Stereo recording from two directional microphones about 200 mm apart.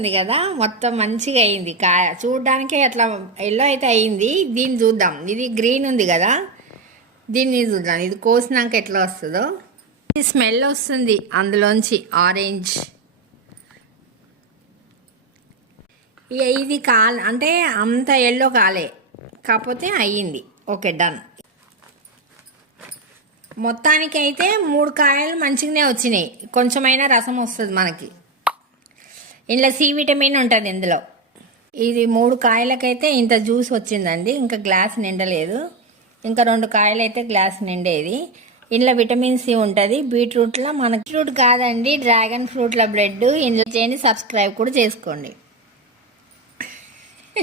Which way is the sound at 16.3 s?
45° right (ahead or behind).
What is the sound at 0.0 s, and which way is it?
A woman's voice, 30° right (ahead or behind).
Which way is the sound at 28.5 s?
5° right (ahead or behind).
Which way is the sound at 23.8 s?
40° right (ahead or behind).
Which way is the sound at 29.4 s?
40° right (ahead or behind).